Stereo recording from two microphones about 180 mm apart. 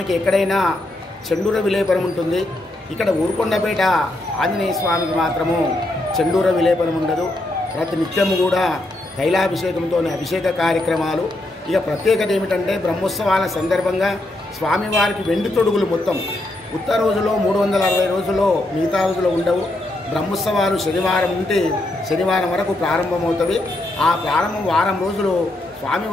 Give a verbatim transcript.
ఎక్కడైనా చెండూర విలేపనం ఉంటుంది. ఇక్కడ ఊరుకొండపేట ఆంజనేయ స్వామికి మాత్రము చెండూర విలేపనం ఉండదు. ప్రతి నిత్యము కూడా తైలాభిషేకంతో అభిషేక కార్యక్రమాలు. ఇక ప్రత్యేకత ఏమిటంటే బ్రహ్మోత్సవాల సందర్భంగా స్వామివారికి వెండి తొడుగులు మొత్తం ఉత్తర రోజులో మూడు వందల అరవై రోజుల్లో మిగతా రోజులు ఉండవు. బ్రహ్మోత్సవాలు శనివారం ఉంటే శనివారం వరకు ప్రారంభమవుతవి. ఆ ప్రారంభం వారం రోజులు స్వామి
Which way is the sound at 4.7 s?
20° left (ahead or behind).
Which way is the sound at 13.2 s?
Centre (ahead or behind).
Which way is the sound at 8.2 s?
Centre (ahead or behind).